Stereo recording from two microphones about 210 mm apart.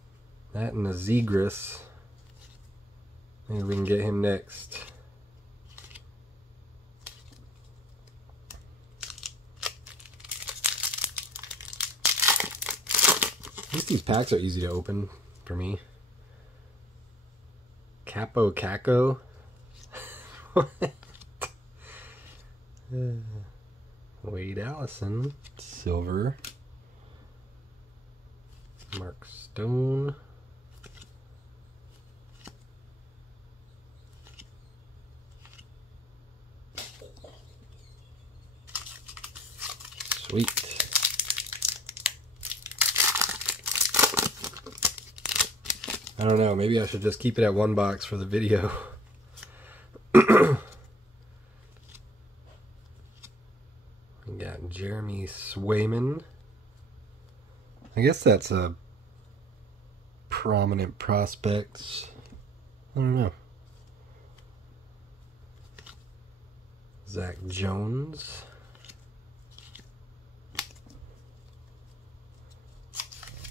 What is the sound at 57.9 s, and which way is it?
Speech, 50° right (ahead or behind).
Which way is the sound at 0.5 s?
10° right (ahead or behind).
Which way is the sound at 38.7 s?
10° right (ahead or behind).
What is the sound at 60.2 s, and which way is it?
Speech, 50° right (ahead or behind).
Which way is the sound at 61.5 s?
25° right (ahead or behind).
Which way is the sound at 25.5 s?
40° right (ahead or behind).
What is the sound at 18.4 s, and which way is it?
Speech, 10° right (ahead or behind).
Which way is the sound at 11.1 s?
10° right (ahead or behind).